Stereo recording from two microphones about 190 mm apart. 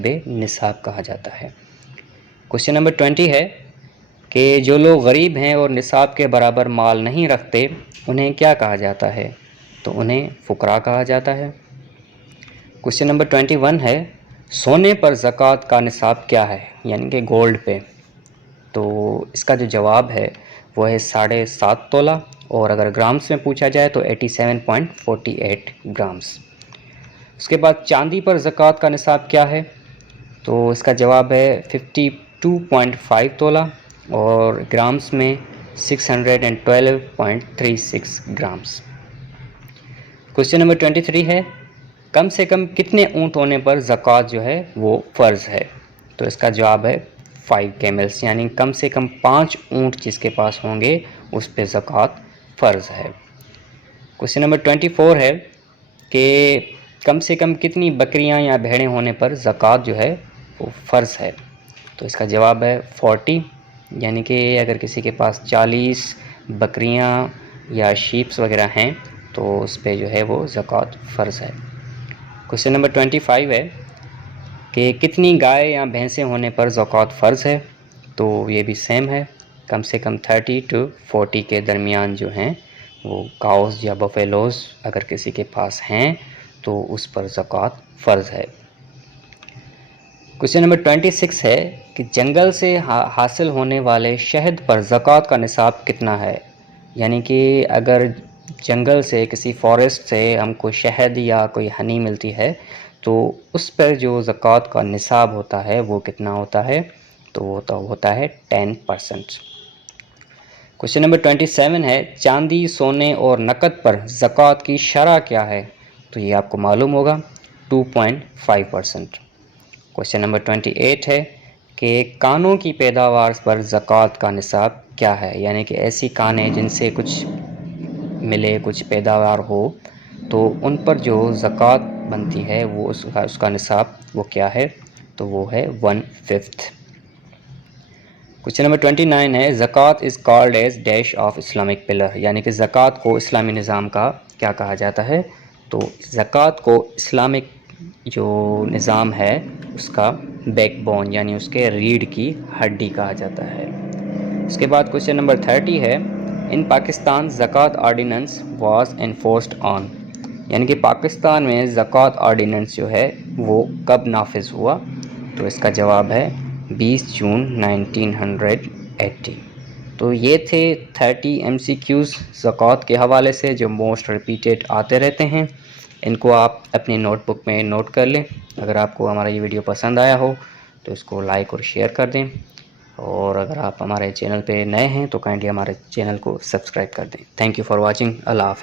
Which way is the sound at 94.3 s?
25° right (ahead or behind).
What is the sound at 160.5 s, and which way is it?
Speech, 25° right (ahead or behind).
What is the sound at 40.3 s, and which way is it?
Speech, 25° right (ahead or behind).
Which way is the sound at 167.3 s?
15° right (ahead or behind).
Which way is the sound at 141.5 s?
30° right (ahead or behind).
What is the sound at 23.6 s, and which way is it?
Speech, 25° right (ahead or behind).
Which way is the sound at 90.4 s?
25° right (ahead or behind).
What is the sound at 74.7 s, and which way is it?
Speech, 30° right (ahead or behind).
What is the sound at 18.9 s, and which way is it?
Speech, 30° right (ahead or behind).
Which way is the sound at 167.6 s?
25° right (ahead or behind).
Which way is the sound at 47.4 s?
25° right (ahead or behind).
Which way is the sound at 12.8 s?
25° right (ahead or behind).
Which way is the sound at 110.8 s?
25° right (ahead or behind).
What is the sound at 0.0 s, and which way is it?
Speech, 30° right (ahead or behind).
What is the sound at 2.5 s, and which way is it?
Speech, 25° right (ahead or behind).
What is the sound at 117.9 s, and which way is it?
Speech, 25° right (ahead or behind).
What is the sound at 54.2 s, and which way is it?
Speech, 25° right (ahead or behind).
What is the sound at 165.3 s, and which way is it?
Speech, 25° right (ahead or behind).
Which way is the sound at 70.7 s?
25° right (ahead or behind).